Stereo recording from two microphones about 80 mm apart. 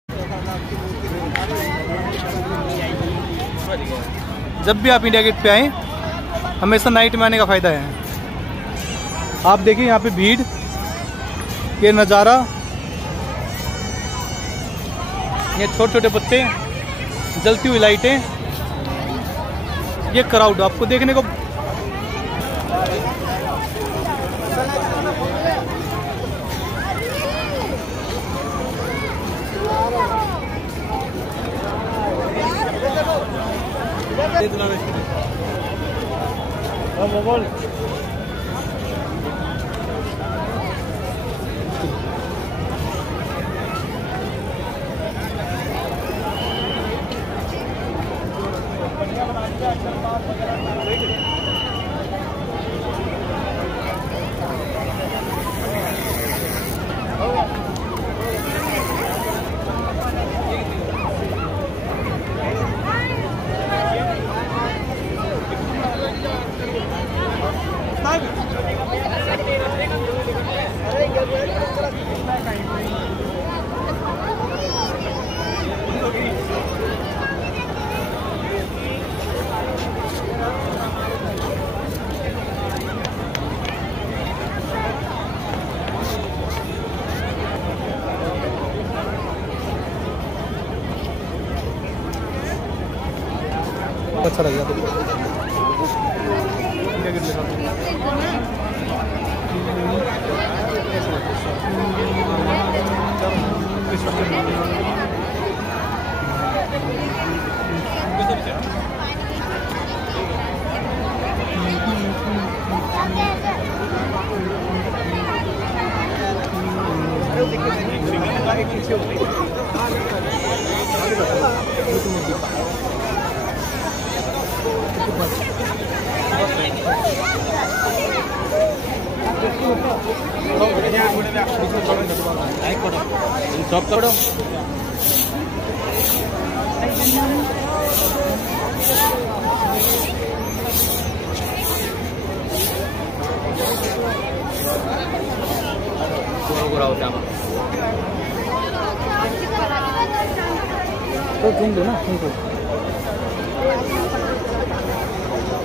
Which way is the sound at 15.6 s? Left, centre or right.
Centre.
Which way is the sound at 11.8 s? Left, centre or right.
Centre.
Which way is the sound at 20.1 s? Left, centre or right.
Centre.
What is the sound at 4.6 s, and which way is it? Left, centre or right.
Speech, centre.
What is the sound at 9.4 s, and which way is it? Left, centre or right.
Speech, right.